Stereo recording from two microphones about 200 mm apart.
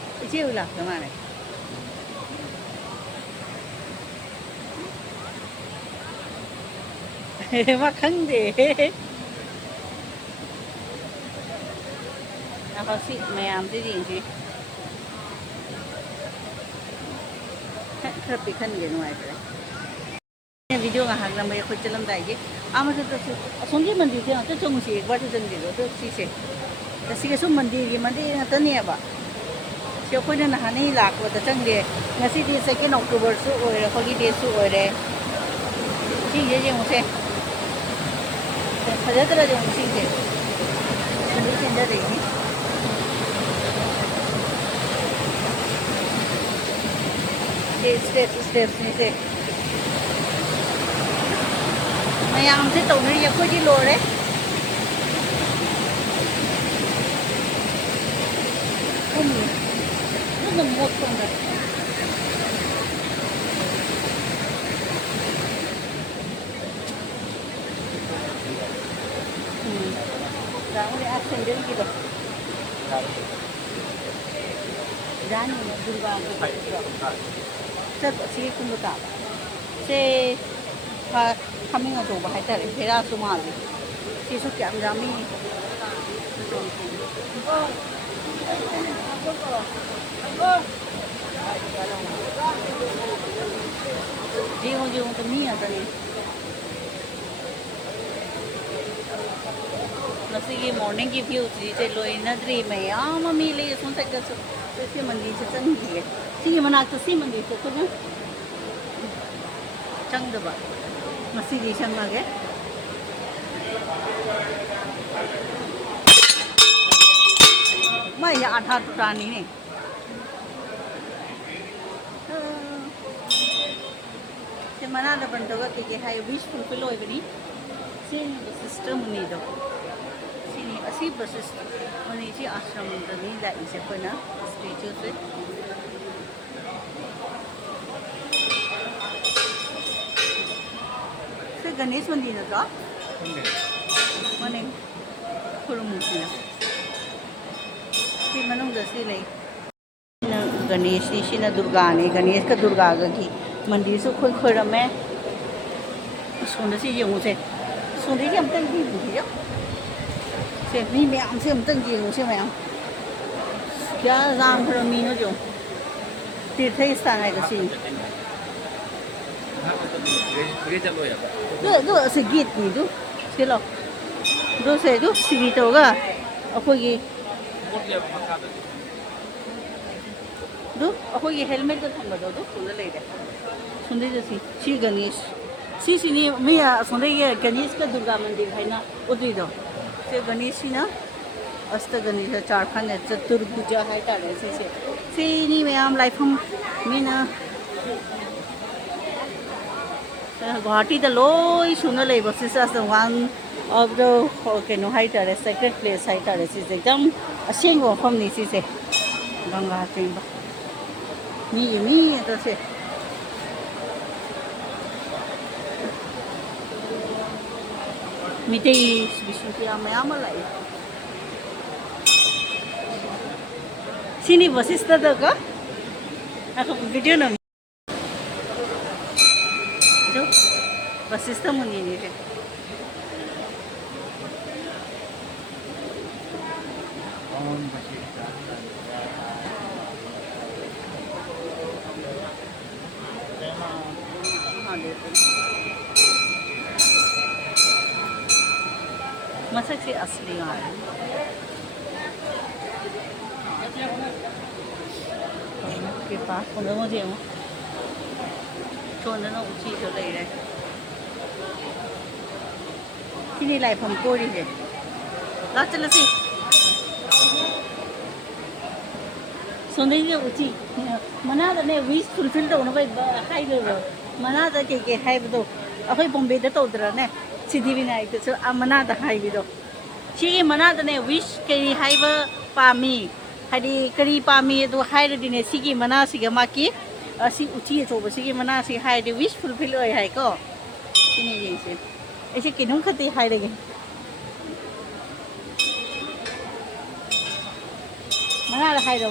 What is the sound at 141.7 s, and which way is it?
Speech, 15° right (ahead or behind).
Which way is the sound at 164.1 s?
20° left (ahead or behind).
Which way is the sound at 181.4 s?
Centre (ahead or behind).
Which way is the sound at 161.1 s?
10° left (ahead or behind).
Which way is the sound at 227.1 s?
Centre (ahead or behind).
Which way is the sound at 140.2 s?
15° right (ahead or behind).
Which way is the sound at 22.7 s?
Centre (ahead or behind).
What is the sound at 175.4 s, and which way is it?
Speech, centre (ahead or behind).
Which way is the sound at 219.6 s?
20° right (ahead or behind).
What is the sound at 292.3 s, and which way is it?
Speech, 15° left (ahead or behind).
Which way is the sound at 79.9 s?
5° right (ahead or behind).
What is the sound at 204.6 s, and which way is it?
Speech, 10° right (ahead or behind).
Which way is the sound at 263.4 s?
10° right (ahead or behind).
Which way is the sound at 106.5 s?
20° right (ahead or behind).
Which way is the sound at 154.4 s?
5° right (ahead or behind).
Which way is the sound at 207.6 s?
15° right (ahead or behind).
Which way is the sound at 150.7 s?
5° left (ahead or behind).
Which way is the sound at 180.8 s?
15° right (ahead or behind).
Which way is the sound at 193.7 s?
25° left (ahead or behind).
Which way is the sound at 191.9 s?
15° left (ahead or behind).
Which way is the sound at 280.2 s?
Centre (ahead or behind).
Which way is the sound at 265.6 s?
Centre (ahead or behind).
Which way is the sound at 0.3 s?
5° left (ahead or behind).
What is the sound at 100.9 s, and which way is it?
Speech, centre (ahead or behind).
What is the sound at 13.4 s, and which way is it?
Speech, 10° right (ahead or behind).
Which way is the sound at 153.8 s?
15° left (ahead or behind).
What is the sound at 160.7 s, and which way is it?
Speech, 5° left (ahead or behind).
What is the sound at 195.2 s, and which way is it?
Speech, 10° right (ahead or behind).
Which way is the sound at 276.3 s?
10° right (ahead or behind).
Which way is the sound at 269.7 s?
25° right (ahead or behind).